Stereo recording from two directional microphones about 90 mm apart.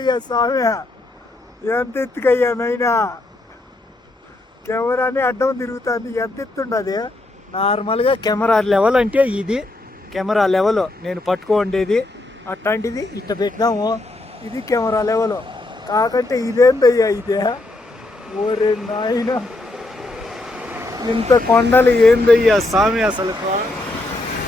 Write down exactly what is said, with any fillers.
అయ్యా స్వామి, ఎంత ఎత్తుకయ్యా నైనా కెమెరాని అడ్డం తిరుగుతుంది. ఎంత ఎత్తుండది? నార్మల్గా కెమెరా లెవెల్ అంటే ఇది కెమెరా లెవెల్. నేను పట్టుకోండేది అట్లాంటిది ఇట్ట పెట్టినాము, ఇది కెమెరా లెవెల్. కాకంటే ఇదేందయ్యా ఇదే? ఓరే నాయన, ఇంత కొండలు ఏందయ్యా స్వామి అసలు.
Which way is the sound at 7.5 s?
90° left.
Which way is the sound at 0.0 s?
55° left (ahead or behind).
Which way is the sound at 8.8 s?
10° right (ahead or behind).